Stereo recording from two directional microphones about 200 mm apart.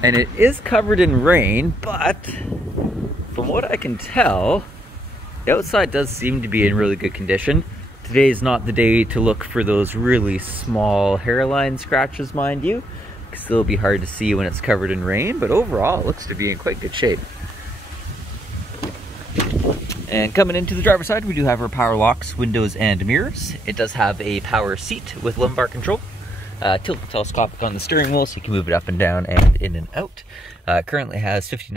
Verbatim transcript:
And it is covered in rain, but from what I can tell, the outside does seem to be in really good condition. Today is not the day to look for those really small hairline scratches, mind you, because they'll be hard to see when it's covered in rain, but overall it looks to be in quite good shape. And coming into the driver's side, we do have our power locks, windows, and mirrors. It does have a power seat with lumbar control. Uh, tilt telescopic on the steering wheel, so you can move it up and down and in and out. Uh, currently has fifty-nine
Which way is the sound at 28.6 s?
15° left (ahead or behind).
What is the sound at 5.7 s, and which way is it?
Speech, centre (ahead or behind).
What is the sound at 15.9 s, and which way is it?
Speech, 15° right (ahead or behind).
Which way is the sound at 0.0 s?
20° right (ahead or behind).